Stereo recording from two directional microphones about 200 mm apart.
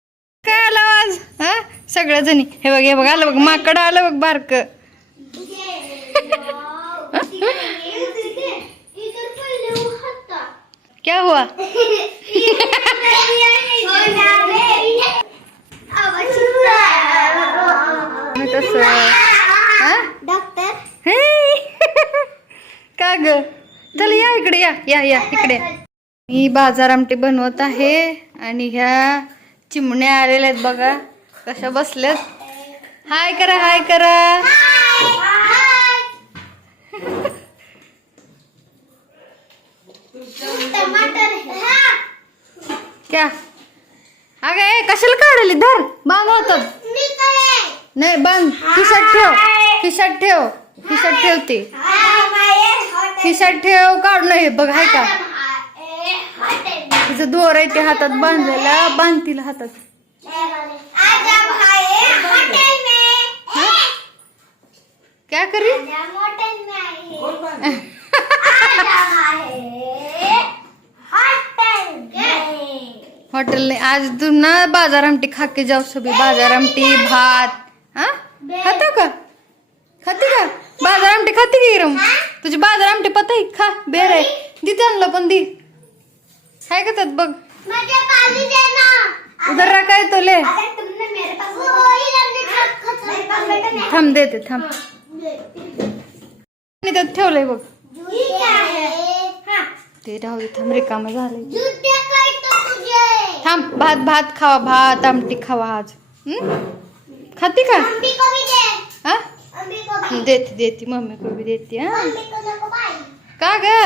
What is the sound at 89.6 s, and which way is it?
A man's voice, 10° left (ahead or behind).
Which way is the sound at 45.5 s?
10° left (ahead or behind).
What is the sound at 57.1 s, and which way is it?
A woman's voice, 10° right (ahead or behind).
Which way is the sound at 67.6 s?
5° right (ahead or behind).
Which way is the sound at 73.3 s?
Centre (ahead or behind).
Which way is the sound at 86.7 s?
5° right (ahead or behind).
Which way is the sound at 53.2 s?
5° right (ahead or behind).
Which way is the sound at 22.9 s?
15° left (ahead or behind).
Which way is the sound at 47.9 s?
20° left (ahead or behind).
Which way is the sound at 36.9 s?
10° right (ahead or behind).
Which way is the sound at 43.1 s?
10° right (ahead or behind).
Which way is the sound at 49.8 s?
5° right (ahead or behind).